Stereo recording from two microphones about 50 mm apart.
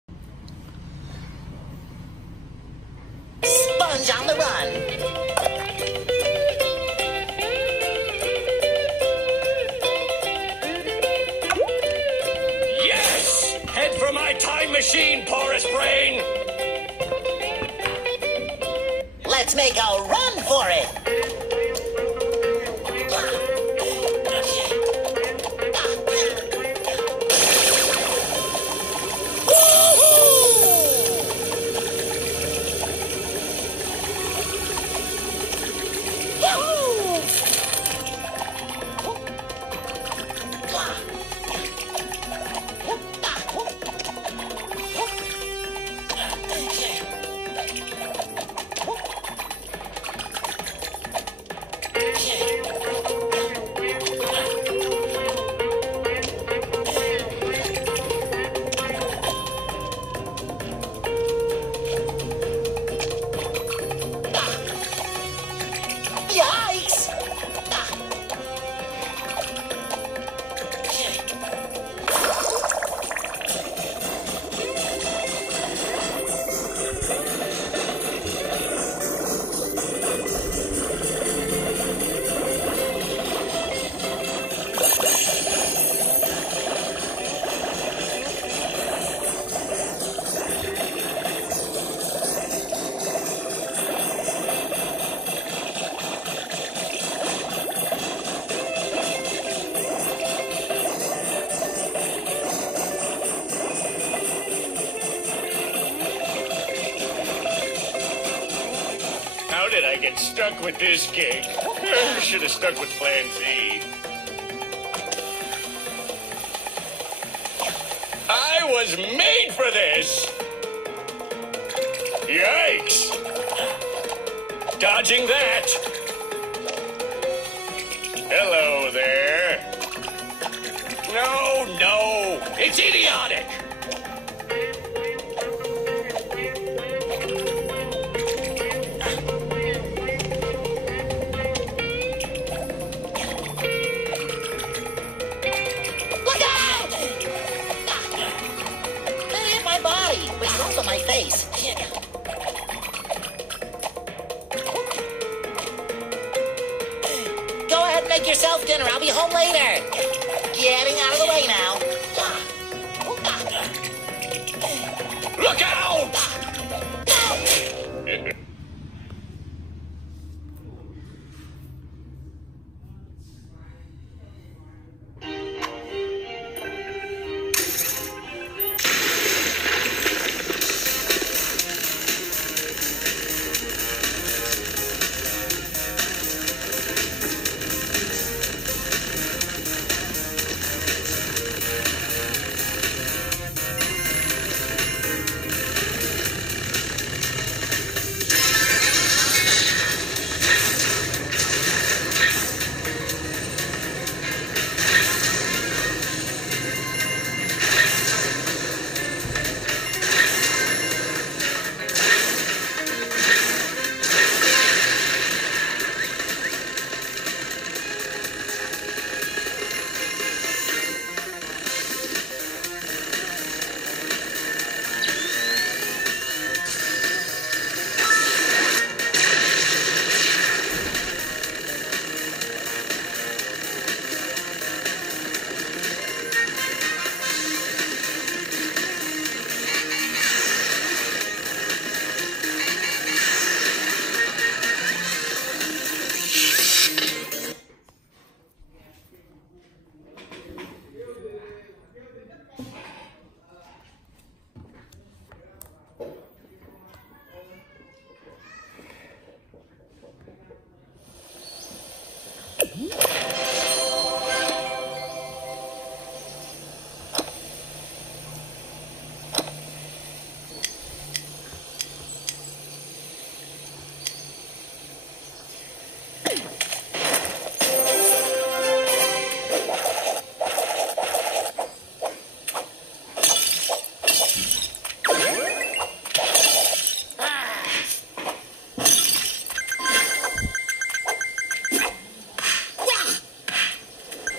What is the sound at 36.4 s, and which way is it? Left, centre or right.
Music, right.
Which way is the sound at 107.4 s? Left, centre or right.
Right.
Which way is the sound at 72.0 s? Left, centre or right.
Right.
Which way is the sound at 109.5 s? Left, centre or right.
Right.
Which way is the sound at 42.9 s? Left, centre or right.
Right.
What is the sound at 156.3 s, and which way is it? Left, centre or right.
Music, right.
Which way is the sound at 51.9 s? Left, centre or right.
Right.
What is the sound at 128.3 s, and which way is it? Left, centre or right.
Music, right.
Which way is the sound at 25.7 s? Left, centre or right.
Right.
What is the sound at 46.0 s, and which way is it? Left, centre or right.
Music, right.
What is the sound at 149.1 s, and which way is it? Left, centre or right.
Music, right.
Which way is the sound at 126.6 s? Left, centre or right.
Right.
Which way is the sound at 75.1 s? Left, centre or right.
Right.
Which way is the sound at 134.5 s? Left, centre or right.
Right.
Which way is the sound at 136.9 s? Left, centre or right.
Right.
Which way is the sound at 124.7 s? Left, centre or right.
Right.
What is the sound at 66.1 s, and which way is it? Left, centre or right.
Music, right.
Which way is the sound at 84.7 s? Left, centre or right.
Right.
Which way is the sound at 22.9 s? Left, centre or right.
Right.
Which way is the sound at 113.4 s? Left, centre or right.
Right.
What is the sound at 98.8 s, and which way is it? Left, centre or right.
Music, right.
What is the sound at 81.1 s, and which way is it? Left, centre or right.
Music, right.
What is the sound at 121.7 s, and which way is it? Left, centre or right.
Music, right.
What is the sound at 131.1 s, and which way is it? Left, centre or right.
Speech, right.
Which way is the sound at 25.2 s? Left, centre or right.
Right.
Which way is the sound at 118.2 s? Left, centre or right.
Right.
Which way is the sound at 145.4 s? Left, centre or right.
Right.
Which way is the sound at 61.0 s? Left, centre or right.
Right.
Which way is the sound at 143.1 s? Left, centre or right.
Right.